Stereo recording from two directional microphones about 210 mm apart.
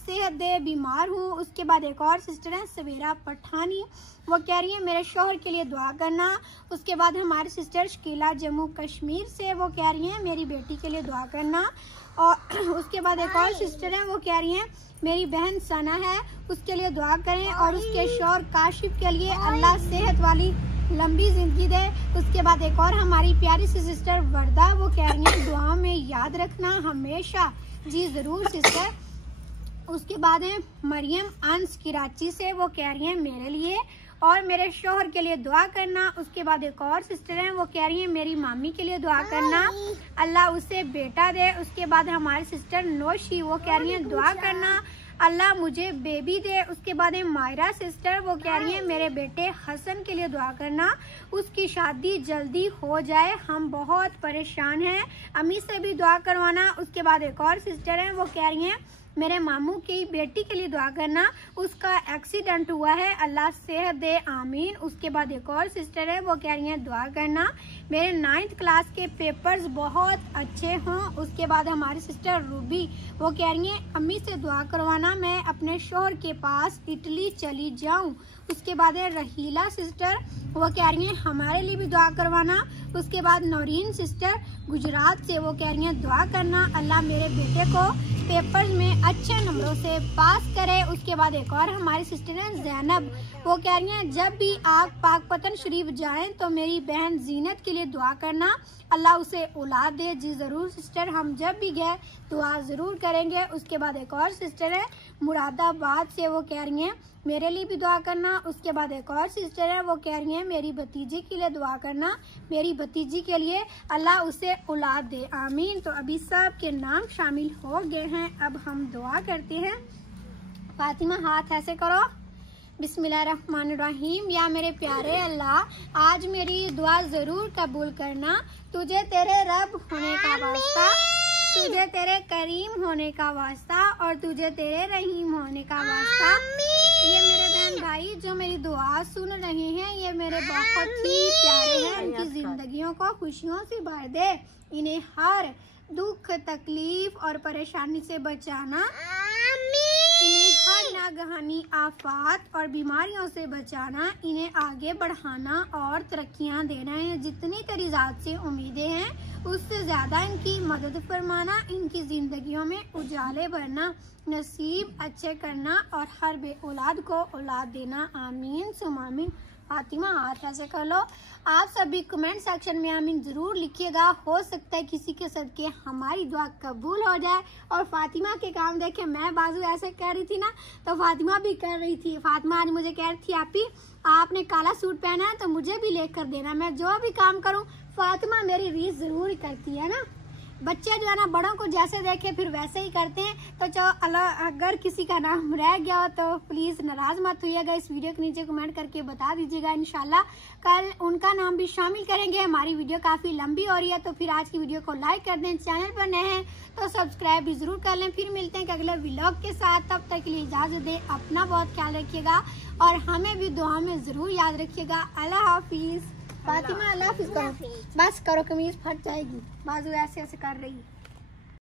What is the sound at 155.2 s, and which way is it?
A woman's voice, 15° right (ahead or behind).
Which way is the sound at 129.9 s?
5° right (ahead or behind).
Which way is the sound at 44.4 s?
10° right (ahead or behind).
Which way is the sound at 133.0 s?
15° right (ahead or behind).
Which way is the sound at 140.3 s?
Centre (ahead or behind).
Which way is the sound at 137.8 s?
15° right (ahead or behind).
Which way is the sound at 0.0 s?
15° right (ahead or behind).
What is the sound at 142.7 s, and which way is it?
A woman's voice, 15° right (ahead or behind).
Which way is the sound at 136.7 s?
5° right (ahead or behind).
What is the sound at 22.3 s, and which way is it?
A woman's voice, 15° right (ahead or behind).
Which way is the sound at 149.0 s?
Centre (ahead or behind).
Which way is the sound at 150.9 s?
15° right (ahead or behind).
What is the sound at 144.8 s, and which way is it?
A woman's voice, 15° right (ahead or behind).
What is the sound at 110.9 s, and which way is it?
A woman's voice, 20° right (ahead or behind).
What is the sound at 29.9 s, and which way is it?
A woman's voice, 15° right (ahead or behind).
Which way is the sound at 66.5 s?
10° right (ahead or behind).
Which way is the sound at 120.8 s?
20° right (ahead or behind).